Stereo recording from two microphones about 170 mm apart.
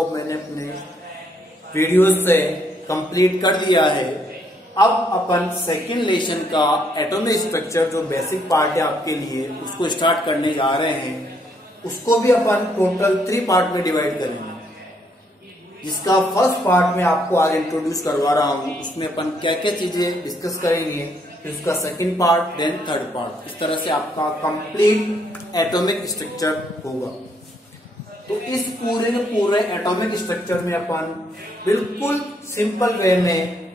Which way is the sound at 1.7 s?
15° left (ahead or behind).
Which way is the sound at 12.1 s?
15° left (ahead or behind).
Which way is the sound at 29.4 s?
25° left (ahead or behind).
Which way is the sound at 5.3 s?
25° left (ahead or behind).